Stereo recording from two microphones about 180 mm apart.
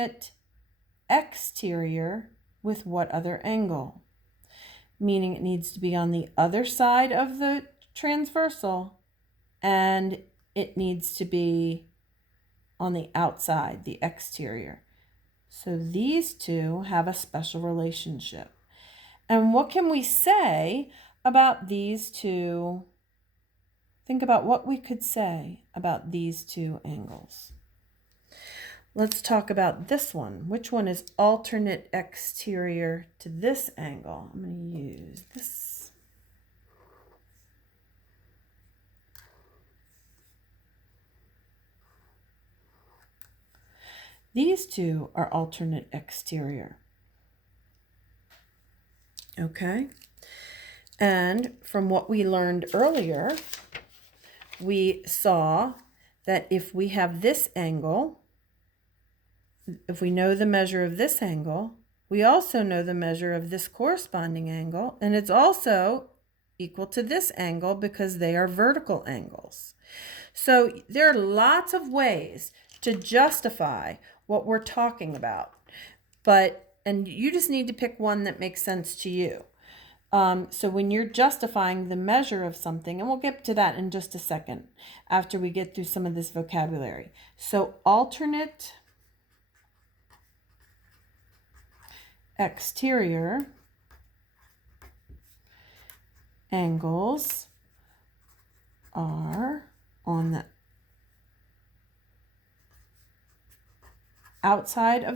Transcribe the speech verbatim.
exterior with what other angle? Meaning it needs to be on the other side of the transversal and it needs to be on the outside, the exterior. So these two have a special relationship. And what can we say about these two? Think about what we could say about these two angles. Let's talk about this one. Which one is alternate exterior to this angle? I'm going to use this. These two are alternate exterior. Okay? And from what we learned earlier, we saw that if we have this angle, if we know the measure of this angle, we also know the measure of this corresponding angle, and it's also equal to this angle because they are vertical angles. So there are lots of ways to justify what we're talking about, but and you just need to pick one that makes sense to you. Um, so when you're justifying the measure of something, and we'll get to that in just a second after we get through some of this vocabulary. So alternate exterior angles are on the outside of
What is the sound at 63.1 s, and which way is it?
A woman's voice, 50° right (ahead or behind).